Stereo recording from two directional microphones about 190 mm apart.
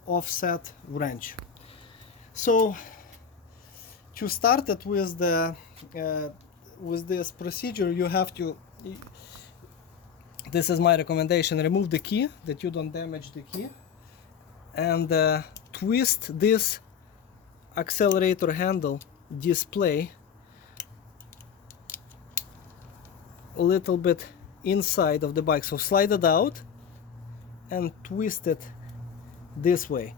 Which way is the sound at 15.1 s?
55° left (ahead or behind).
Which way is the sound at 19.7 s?
50° left (ahead or behind).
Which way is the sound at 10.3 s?
60° left (ahead or behind).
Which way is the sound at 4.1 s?
50° left (ahead or behind).